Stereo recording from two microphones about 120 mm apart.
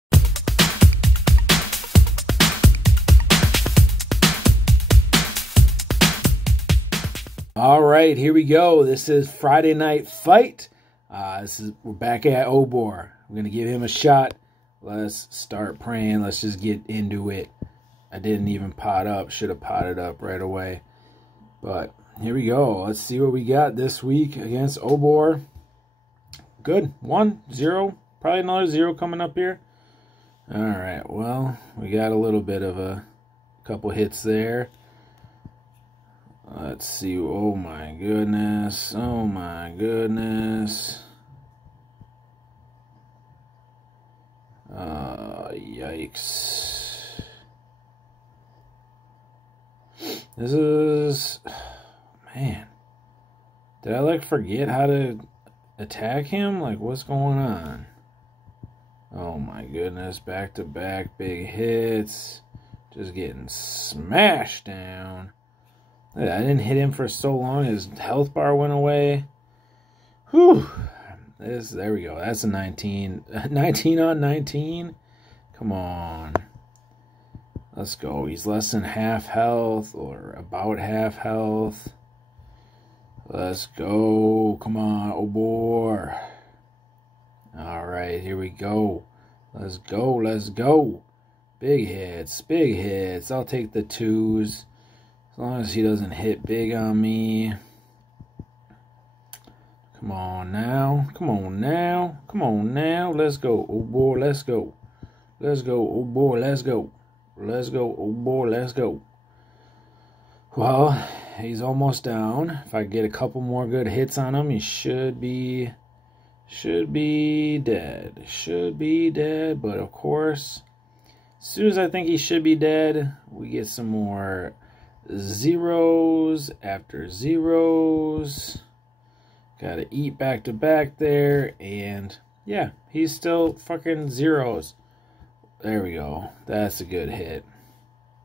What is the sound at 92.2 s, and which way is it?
Speech, 10° right (ahead or behind).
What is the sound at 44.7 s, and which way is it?
Speech, 20° right (ahead or behind).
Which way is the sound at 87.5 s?
10° right (ahead or behind).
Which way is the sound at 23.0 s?
15° right (ahead or behind).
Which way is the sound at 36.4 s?
15° right (ahead or behind).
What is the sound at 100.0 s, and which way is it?
Speech, 10° right (ahead or behind).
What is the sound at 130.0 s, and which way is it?
Speech, 10° right (ahead or behind).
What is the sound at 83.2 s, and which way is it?
Speech, 10° right (ahead or behind).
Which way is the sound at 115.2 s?
10° right (ahead or behind).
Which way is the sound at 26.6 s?
15° right (ahead or behind).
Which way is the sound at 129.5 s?
10° right (ahead or behind).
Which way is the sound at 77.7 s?
10° right (ahead or behind).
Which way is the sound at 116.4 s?
15° right (ahead or behind).